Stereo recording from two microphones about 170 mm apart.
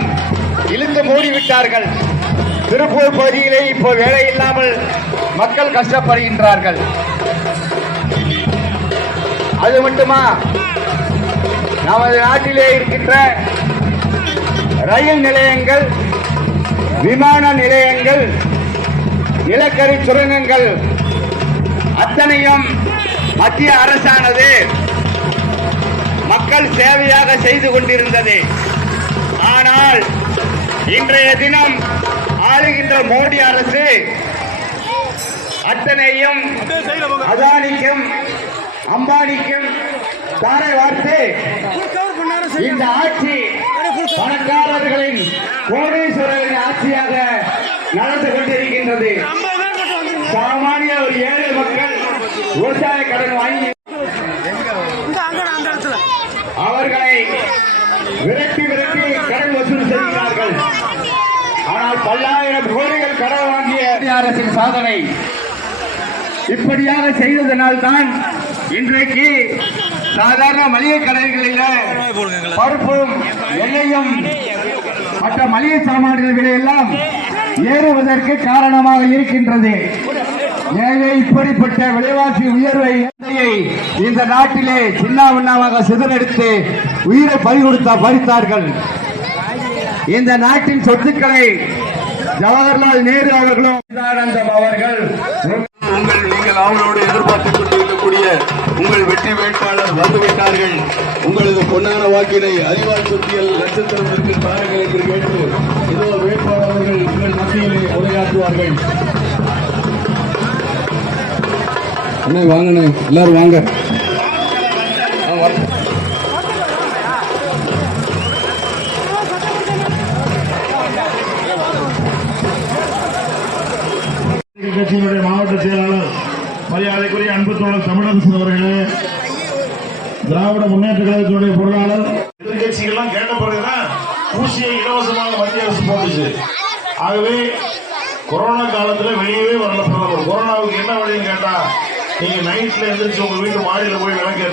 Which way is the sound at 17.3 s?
20° right (ahead or behind).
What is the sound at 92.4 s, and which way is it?
A man's voice, 45° right (ahead or behind).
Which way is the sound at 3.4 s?
45° right (ahead or behind).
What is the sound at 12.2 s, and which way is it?
A man's voice, 20° right (ahead or behind).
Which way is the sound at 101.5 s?
20° right (ahead or behind).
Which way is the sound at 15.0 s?
20° right (ahead or behind).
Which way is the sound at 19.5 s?
40° right (ahead or behind).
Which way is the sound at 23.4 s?
55° right (ahead or behind).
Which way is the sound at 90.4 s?
45° right (ahead or behind).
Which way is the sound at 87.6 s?
20° right (ahead or behind).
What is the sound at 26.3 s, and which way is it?
A man's voice, 45° right (ahead or behind).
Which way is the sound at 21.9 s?
50° right (ahead or behind).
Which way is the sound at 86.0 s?
40° right (ahead or behind).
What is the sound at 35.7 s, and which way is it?
Speech, 55° right (ahead or behind).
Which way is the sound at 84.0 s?
20° right (ahead or behind).